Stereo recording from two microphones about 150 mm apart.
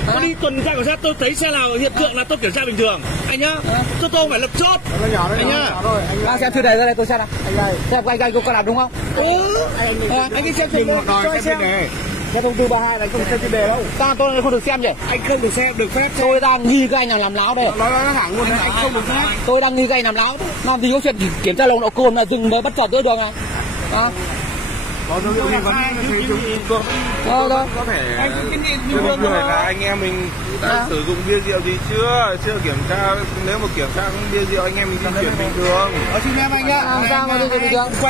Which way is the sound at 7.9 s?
75° left (ahead or behind).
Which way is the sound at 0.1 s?
60° left (ahead or behind).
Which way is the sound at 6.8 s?
85° left.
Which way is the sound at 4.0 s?
85° left.